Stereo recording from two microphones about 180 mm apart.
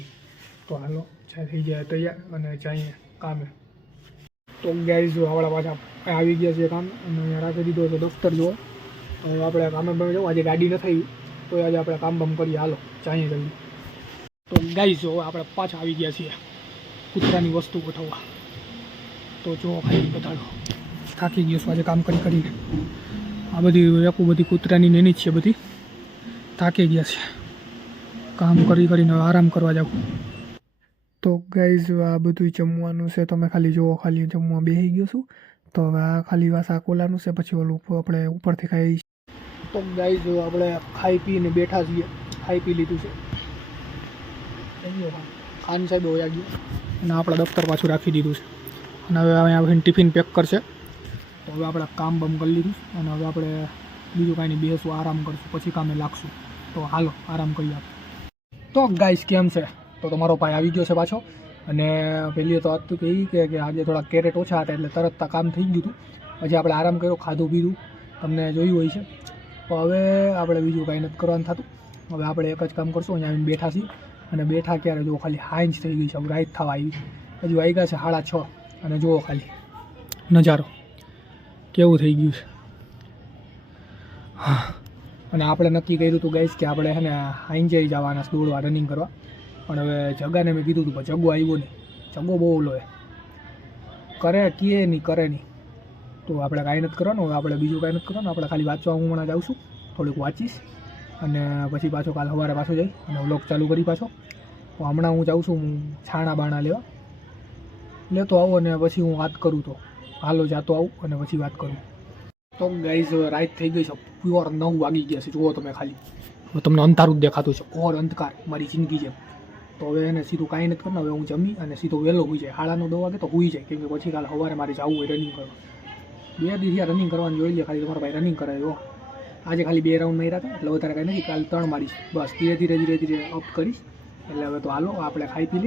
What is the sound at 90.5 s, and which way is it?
Speech, 15° left (ahead or behind).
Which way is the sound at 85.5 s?
20° left (ahead or behind).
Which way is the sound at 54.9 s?
15° left (ahead or behind).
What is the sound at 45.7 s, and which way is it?
Speech, 25° left (ahead or behind).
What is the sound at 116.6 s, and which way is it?
A man's voice, 10° right (ahead or behind).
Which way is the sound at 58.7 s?
15° left (ahead or behind).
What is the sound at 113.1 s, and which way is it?
Speech, 15° left (ahead or behind).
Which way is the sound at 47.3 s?
10° right (ahead or behind).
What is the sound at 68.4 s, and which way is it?
Speech, 15° left (ahead or behind).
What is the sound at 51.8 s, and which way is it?
Speech, 10° left (ahead or behind).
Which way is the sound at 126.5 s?
15° left (ahead or behind).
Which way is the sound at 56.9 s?
15° left (ahead or behind).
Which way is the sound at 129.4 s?
15° left (ahead or behind).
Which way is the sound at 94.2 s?
15° left (ahead or behind).